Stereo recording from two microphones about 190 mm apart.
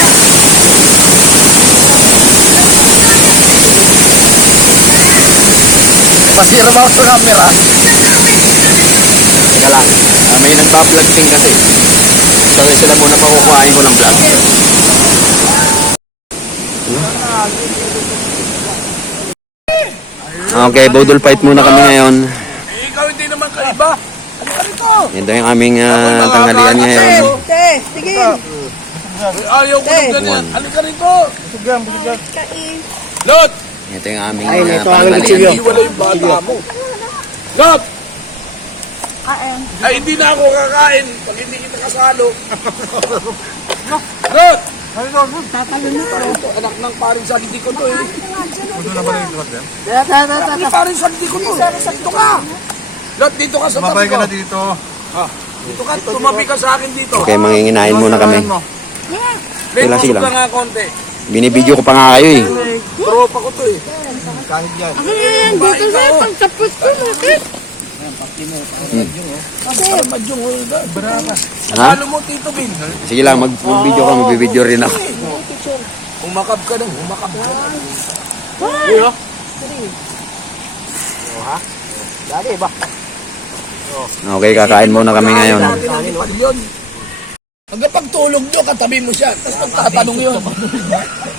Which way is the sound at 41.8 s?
45° right (ahead or behind).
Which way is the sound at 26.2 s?
20° left (ahead or behind).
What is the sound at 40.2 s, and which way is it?
Speech, 40° right (ahead or behind).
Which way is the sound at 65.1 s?
45° left (ahead or behind).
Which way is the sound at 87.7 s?
40° right (ahead or behind).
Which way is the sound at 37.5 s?
25° left (ahead or behind).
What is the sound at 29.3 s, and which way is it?
Speech, 25° left (ahead or behind).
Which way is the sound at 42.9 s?
30° right (ahead or behind).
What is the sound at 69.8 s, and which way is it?
Speech, 40° left (ahead or behind).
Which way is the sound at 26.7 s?
Centre (ahead or behind).